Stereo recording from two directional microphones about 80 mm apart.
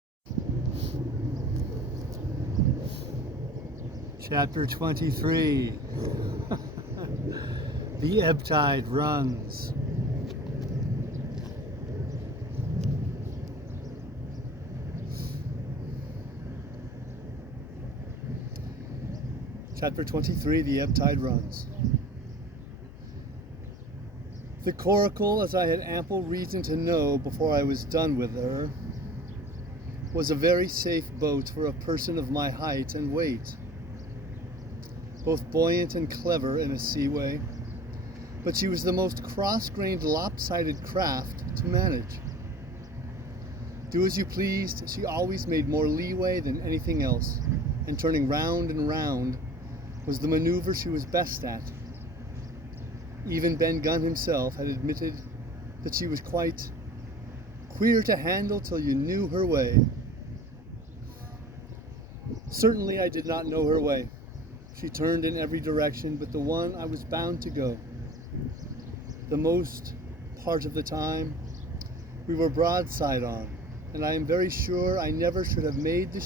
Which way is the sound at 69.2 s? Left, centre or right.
Right.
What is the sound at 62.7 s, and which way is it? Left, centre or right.
Speech, right.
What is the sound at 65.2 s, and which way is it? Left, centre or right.
Speech, right.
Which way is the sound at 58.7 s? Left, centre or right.
Right.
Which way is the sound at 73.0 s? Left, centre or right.
Right.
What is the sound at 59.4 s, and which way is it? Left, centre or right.
Speech, right.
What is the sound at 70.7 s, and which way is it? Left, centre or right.
Speech, right.